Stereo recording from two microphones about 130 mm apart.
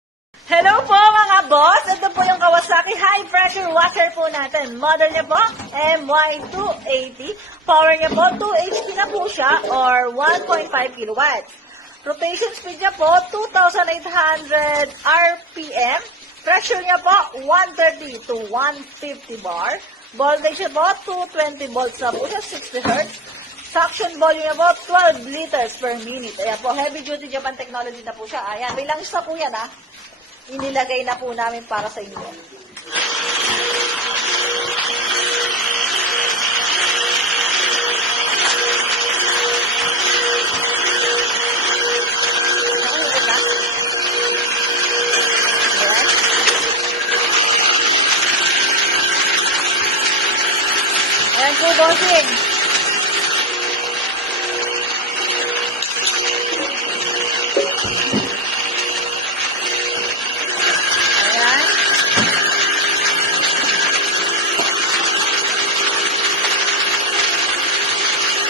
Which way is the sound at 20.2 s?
15° right (ahead or behind).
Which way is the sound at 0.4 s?
5° right (ahead or behind).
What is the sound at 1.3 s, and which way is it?
A woman's voice, 15° right (ahead or behind).